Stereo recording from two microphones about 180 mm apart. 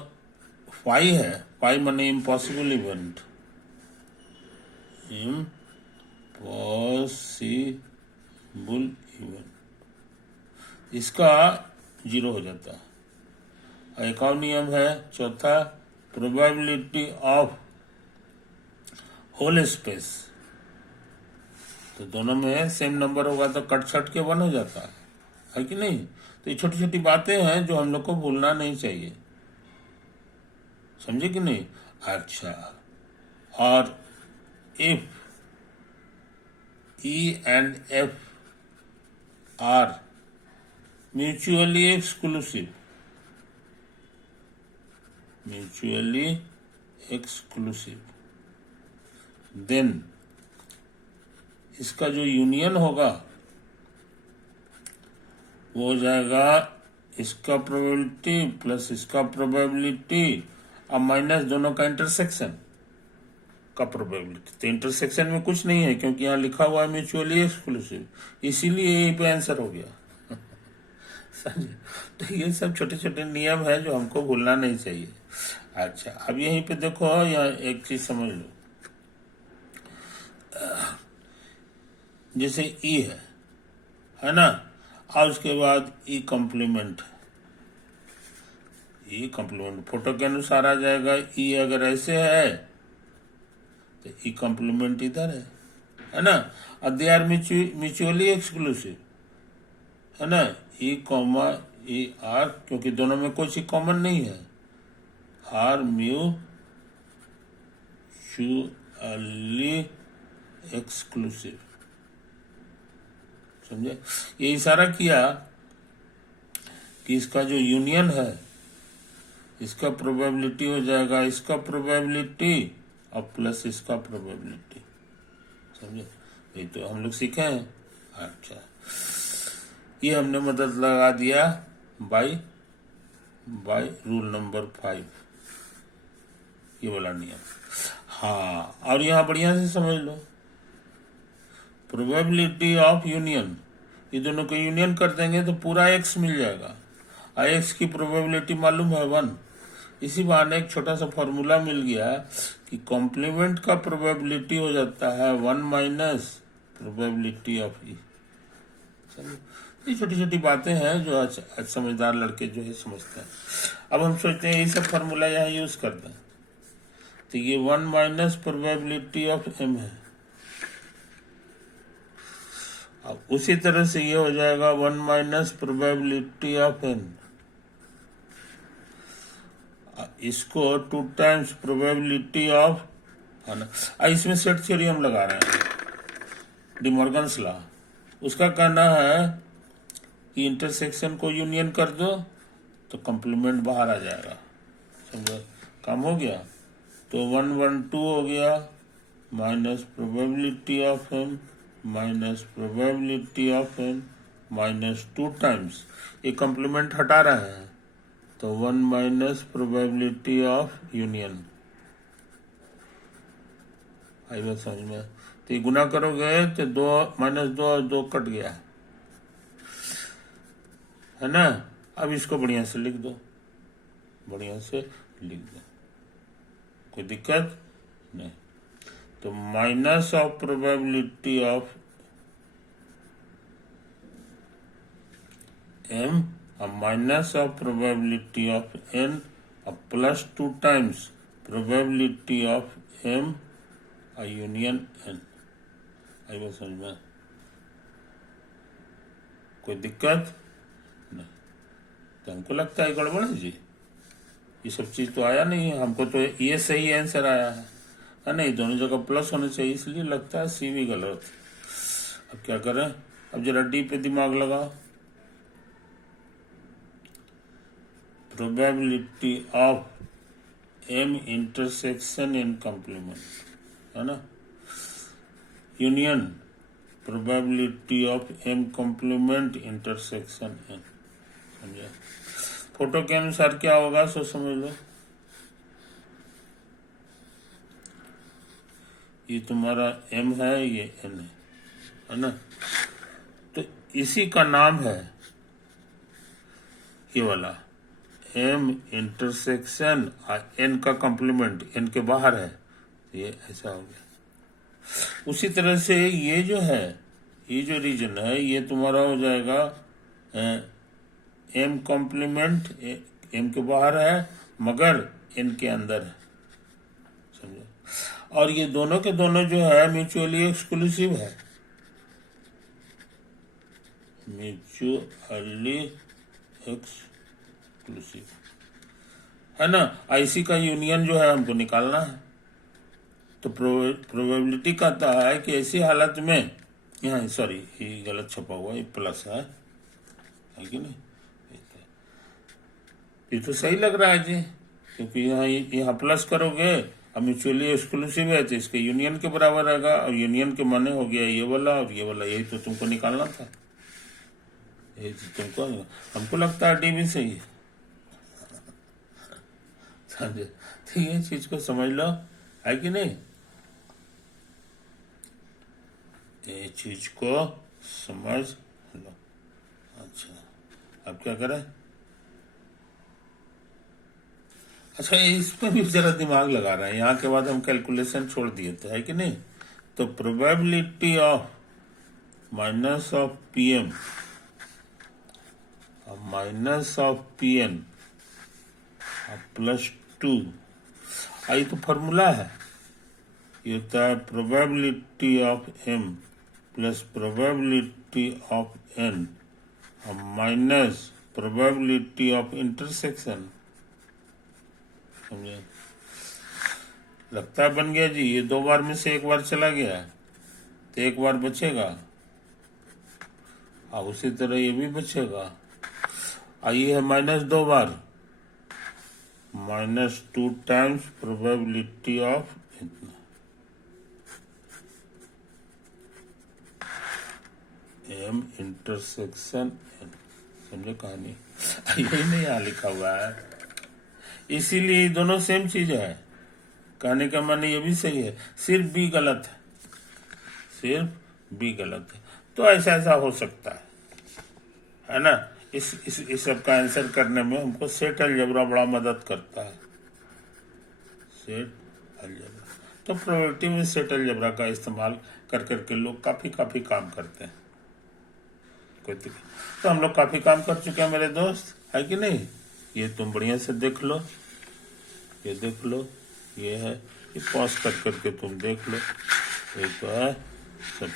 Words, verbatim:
Five है, five माने impossible event, impossible event, इसका जीरो हो जाता है। एक और नियम है चौथा, प्रोबेबिलिटी ऑफ होल स्पेस, तो दोनों में सेम नंबर होगा तो कट छट के वन हो जाता है, है कि नहीं। तो ये छोटी छोटी बातें हैं जो हम लोग को भूलना नहीं चाहिए, समझे कि नहीं। अच्छा, और if E and F R mutually exclusive, mutually exclusive, then इसका जो यूनियन होगा वो हो जाएगा इसका प्रोबेबिलिटी प्लस इसका प्रोबेबिलिटी और माइनस दोनों का इंटरसेक्शन का प्रोबेबिलिटी। तो इंटरसेक्शन में कुछ नहीं है क्योंकि यहाँ लिखा हुआ है म्यूचुअली एक्सक्लूसिव, इसीलिए यही पे आंसर हो गया। समझे। तो ये सब छोटे छोटे नियम है जो हमको भूलना नहीं चाहिए। अच्छा, अब यहीं पे देखो, यहाँ एक चीज समझ लो, जैसे ई है है ना, और उसके बाद E complement, E complement photo के अनुसार आ जाएगा। ई अगर ऐसे है तो ई कॉम्प्लीमेंट इधर है, है ना, और दे आर म्यूचुअली एक्सक्लूसिव, है ना, ई कॉमा ई आर, क्योंकि दोनों में कुछ ही कॉमन नहीं है, आर म्यूचुअली एक्सक्लूसिव, समझे। ये इशारा किया कि इसका जो यूनियन है इसका प्रोबेबिलिटी हो जाएगा इसका प्रोबेबिलिटी और प्लस इसका प्रोबेबिलिटी, समझे। ये तो हम लोग सीखे हैं। अच्छा, ये हमने मदद लगा दिया bye by rule number five, ये वाला नियम। हाँ, और यहाँ बढ़िया से समझ लो, प्रोबेबिलिटी ऑफ यूनियन, ये दोनों को यूनियन कर देंगे तो पूरा एक्स मिल जाएगा, और एक्स की प्रोबेबिलिटी मालूम है वन। इसी बहाने एक छोटा सा फॉर्मूला मिल गया कि कॉम्प्लीमेंट का प्रोबेबिलिटी हो जाता है वन माइनस प्रोबेबिलिटी ऑफ ई। ये छोटी छोटी बातें हैं जो आज, आज समझदार लड़के जो है समझते हैं। अब हम सोचते हैं ये सब फॉर्मूला यहाँ यूज करते हैं, तो ये one minus probability of M है। अब उसी तरह से ये हो जाएगा one minus probability of N, इसको टू टाइम्स प्रोबेबिलिटी ऑफ, है ना। इसमें सेट थ्योरी हम लगा रहे हैं, डी मॉर्गन्स लॉ। उसका कहना है कि इंटरसेक्शन को यूनियन कर दो तो कॉम्प्लीमेंट बाहर आ जाएगा, समझो। काम हो गया, तो वन वन टू हो गया minus probability of M minus probability of N minus two times, ये कॉम्प्लीमेंट हटा रहे हैं तो one minus probability of union. आई बात समझ में। तो ये गुना करोगे तो दो माइनस दो और दो कट गया, है ना। अब इसको बढ़िया से लिख दो, बढ़िया से लिख दो, कोई दिक्कत नहीं। तो minus of probability of M और minus of probability of N और plus two times probability of M और यूनियन एन। आइए समझ में, कोई दिक्कत ना। तो हमको लगता है गड़बड़ है जी, ये सब चीज तो आया नहीं है हमको, तो ये सही आंसर आया है, नहीं दोनों जगह प्लस होने चाहिए, इसलिए लगता है सी भी गलत। अब क्या करें, अब जरा डी पे दिमाग लगाओ। Probability of M intersection in complement, है ना, union probability of M complement intersection N, समझा। फोटो के अनुसार क्या होगा सो समझ लो, ये तुम्हारा एम है, ये एन है, है ना, तो इसी का नाम है ये वाला एम इंटरसेक्शन एन का कॉम्प्लीमेंट, एन के बाहर है, ये ऐसा हो गया। उसी तरह से ये जो है, ये जो रीजन है, ये तुम्हारा हो जाएगा एम कॉम्प्लीमेंट, एम के बाहर है मगर एन के अंदर है, समझो। और ये दोनों के दोनों जो है म्यूचुअली एक्सक्लूसिव है, म्यूचुअली एक्सक्लूसिव, है ना। आईसी का यूनियन जो है हमको निकालना है, तो प्रोबेबिलिटी कहता है कि ऐसी हालत में, यहाँ सॉरी ये गलत छपा हुआ, ये प्लस है, है कि नहीं, ये तो सही लग रहा है जी, क्योंकि यहाँ यहाँ प्लस करोगे, अब म्यूचुअली एक्सक्लूसिव है तो इसके यूनियन के बराबर आएगा, और यूनियन के माने हो गया ये वाला और ये वाला, यही तो तुमको निकालना था, यही तो तुमको, हमको लगता है डी भी सही है, समझे। तो ये चीज को समझ लो, है कि नहीं, ये चीज को समझ लो। अच्छा अब क्या करें, अच्छा इसमें भी जरा दिमाग लगा रहे हैं, यहाँ के बाद हम कैलकुलेशन छोड़ दिए थे, है कि नहीं। तो probability of minus of P M minus of P N plus two, आई तो फॉर्मूला है, ये होता है probability of M plus probability of N minus probability of intersection, समझे। लगता है बन गया जी, ये दो बार में से एक बार चला गया तो एक बार बचेगा, और उसी तरह ये भी बचेगा। आइए है माइनस दो बार, minus two times probability of इतना, एम इंटरसेक्शन एन, समझे कहानी, यही नहीं यहाँ लिखा हुआ है, इसीलिए दोनों सेम चीज है, कहने का माने ये भी सही है, सिर्फ बी गलत है, सिर्फ बी गलत है। तो ऐसा ऐसा हो सकता है, है ना। इस इस इस सब का आंसर करने में हमको सेट अलजेब्रा बड़ा मदद करता है, सेट अलजेब्रा। तो प्रोबेबिलिटी में सेट अलजेब्रा का इस्तेमाल कर करके लोग काफी काफी काम करते हैं, कोई दिक्कत। तो हम लोग काफी काम कर चुके हैं मेरे दोस्त, है कि नहीं। ये तुम बढ़िया से देख लो, ये देख लो, ये है, ये पॉज कर करके तुम देख लो, ये तो है सब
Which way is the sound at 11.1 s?
25° right (ahead or behind).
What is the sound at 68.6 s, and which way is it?
Speech, 30° right (ahead or behind).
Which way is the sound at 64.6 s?
20° right (ahead or behind).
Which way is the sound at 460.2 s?
25° right (ahead or behind).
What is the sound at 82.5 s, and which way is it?
Speech, 30° right (ahead or behind).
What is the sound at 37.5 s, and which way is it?
Speech, 25° right (ahead or behind).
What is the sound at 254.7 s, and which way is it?
Speech, 25° right (ahead or behind).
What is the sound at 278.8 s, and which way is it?
Speech, 30° right (ahead or behind).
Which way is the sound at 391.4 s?
25° right (ahead or behind).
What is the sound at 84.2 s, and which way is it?
Speech, 25° right (ahead or behind).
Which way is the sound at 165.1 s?
25° right (ahead or behind).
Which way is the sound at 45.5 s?
25° right (ahead or behind).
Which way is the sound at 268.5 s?
30° right (ahead or behind).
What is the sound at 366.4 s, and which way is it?
Speech, 20° right (ahead or behind).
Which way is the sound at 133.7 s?
30° right (ahead or behind).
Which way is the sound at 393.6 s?
30° right (ahead or behind).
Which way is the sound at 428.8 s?
30° right (ahead or behind).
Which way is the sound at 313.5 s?
30° right (ahead or behind).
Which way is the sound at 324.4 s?
25° right (ahead or behind).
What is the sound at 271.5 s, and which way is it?
Speech, 30° right (ahead or behind).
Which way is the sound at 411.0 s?
30° right (ahead or behind).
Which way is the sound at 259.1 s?
30° right (ahead or behind).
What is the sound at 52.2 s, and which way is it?
Speech, 30° right (ahead or behind).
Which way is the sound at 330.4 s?
25° right (ahead or behind).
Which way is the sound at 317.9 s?
25° right (ahead or behind).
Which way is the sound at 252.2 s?
30° right (ahead or behind).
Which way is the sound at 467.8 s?
25° right (ahead or behind).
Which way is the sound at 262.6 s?
30° right (ahead or behind).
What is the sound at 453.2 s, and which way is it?
Speech, 25° right (ahead or behind).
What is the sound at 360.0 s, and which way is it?
A man's voice, 20° right (ahead or behind).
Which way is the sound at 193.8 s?
25° right (ahead or behind).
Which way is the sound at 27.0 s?
25° right (ahead or behind).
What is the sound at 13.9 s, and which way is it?
A man's voice, 30° right (ahead or behind).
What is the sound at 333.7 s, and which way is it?
Speech, 25° right (ahead or behind).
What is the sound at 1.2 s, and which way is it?
A man's voice, 30° right (ahead or behind).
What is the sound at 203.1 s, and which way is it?
A man's voice, 25° right (ahead or behind).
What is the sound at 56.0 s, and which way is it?
Speech, 30° right (ahead or behind).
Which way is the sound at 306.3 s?
30° right (ahead or behind).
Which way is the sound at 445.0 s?
10° right (ahead or behind).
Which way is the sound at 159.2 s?
30° right (ahead or behind).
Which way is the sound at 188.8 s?
30° right (ahead or behind).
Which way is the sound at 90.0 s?
30° right (ahead or behind).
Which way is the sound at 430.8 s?
25° right (ahead or behind).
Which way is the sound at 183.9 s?
30° right (ahead or behind).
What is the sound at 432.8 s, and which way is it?
Speech, 30° right (ahead or behind).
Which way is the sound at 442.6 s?
10° right (ahead or behind).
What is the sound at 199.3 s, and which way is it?
Speech, 25° right (ahead or behind).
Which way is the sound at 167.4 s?
25° right (ahead or behind).